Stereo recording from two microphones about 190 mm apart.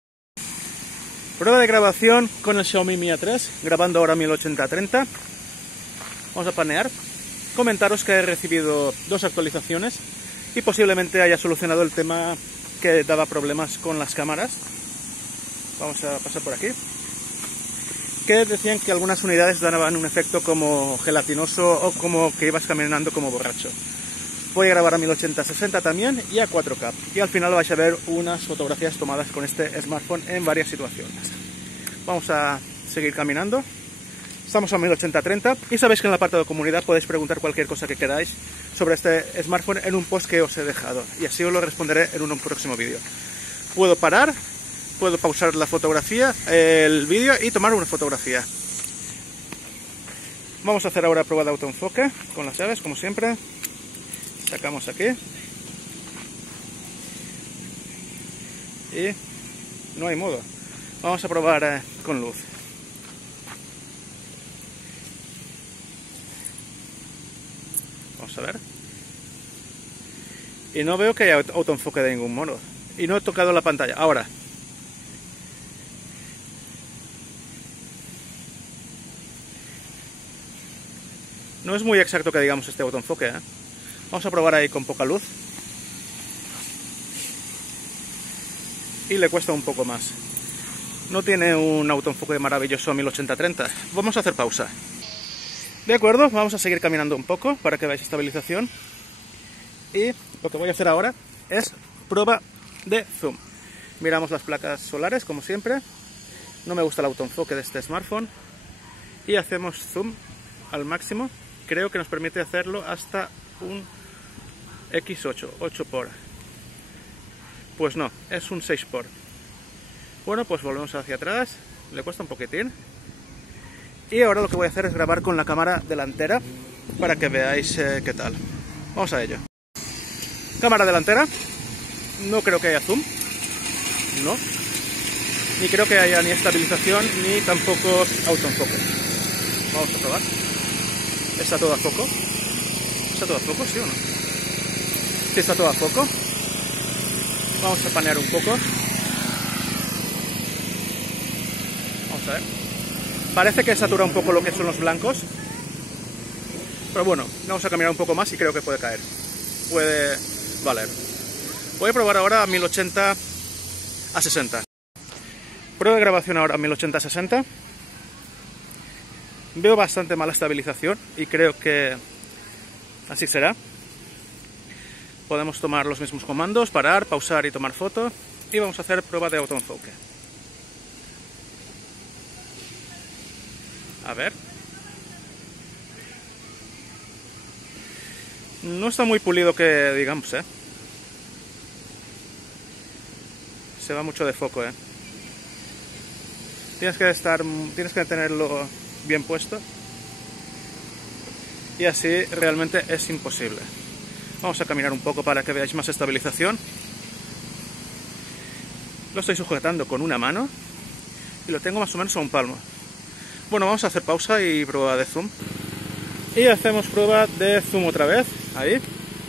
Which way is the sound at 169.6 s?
10° left (ahead or behind).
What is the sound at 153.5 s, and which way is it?
Speech, 5° left (ahead or behind).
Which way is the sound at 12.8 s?
5° left (ahead or behind).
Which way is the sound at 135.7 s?
10° left (ahead or behind).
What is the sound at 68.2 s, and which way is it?
Speech, 5° left (ahead or behind).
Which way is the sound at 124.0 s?
5° left (ahead or behind).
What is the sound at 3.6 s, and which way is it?
Speech, 10° left (ahead or behind).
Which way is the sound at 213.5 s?
Centre (ahead or behind).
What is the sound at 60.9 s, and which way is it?
Speech, centre (ahead or behind).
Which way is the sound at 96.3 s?
Centre (ahead or behind).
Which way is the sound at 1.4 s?
10° left (ahead or behind).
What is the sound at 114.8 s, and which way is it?
Speech, 5° left (ahead or behind).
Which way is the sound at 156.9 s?
10° left (ahead or behind).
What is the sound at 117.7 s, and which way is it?
Speech, 5° left (ahead or behind).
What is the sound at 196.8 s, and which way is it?
Speech, 10° left (ahead or behind).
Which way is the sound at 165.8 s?
5° left (ahead or behind).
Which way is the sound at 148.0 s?
65° left (ahead or behind).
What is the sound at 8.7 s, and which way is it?
Speech, 25° left (ahead or behind).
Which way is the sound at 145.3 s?
15° left (ahead or behind).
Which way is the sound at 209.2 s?
5° left (ahead or behind).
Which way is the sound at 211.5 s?
10° left (ahead or behind).